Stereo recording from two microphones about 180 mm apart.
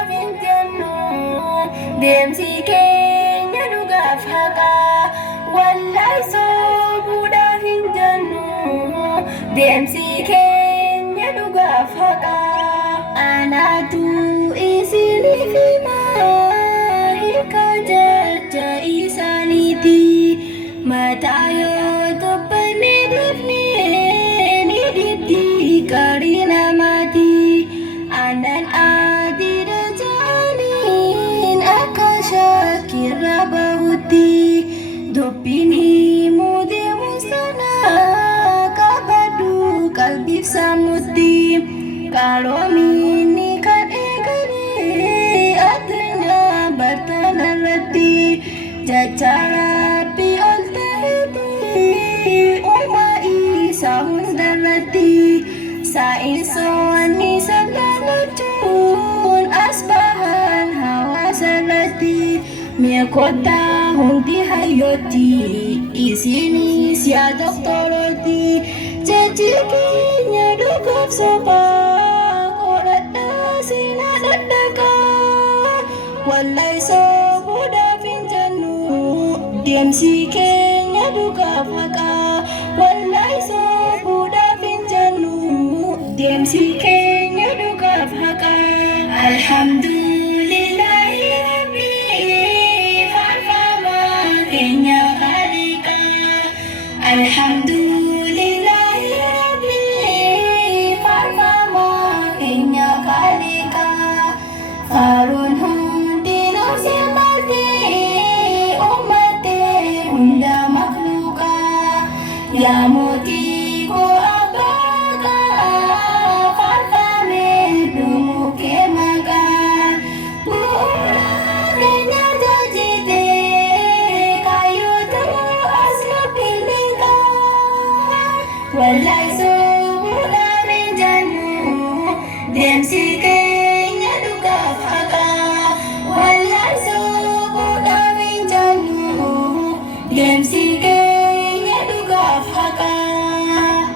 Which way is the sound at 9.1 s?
50° right (ahead or behind).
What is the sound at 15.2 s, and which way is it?
Music, 50° right (ahead or behind).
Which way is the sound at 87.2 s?
60° right (ahead or behind).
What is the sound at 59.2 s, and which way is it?
Music, 50° right (ahead or behind).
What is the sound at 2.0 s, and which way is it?
Music, 60° right (ahead or behind).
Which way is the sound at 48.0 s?
25° right (ahead or behind).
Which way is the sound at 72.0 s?
30° right (ahead or behind).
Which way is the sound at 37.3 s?
20° right (ahead or behind).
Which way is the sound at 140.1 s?
30° right (ahead or behind).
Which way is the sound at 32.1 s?
45° right (ahead or behind).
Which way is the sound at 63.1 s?
30° right (ahead or behind).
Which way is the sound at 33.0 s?
45° right (ahead or behind).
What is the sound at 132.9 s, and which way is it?
Music, 55° right (ahead or behind).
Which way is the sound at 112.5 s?
25° right (ahead or behind).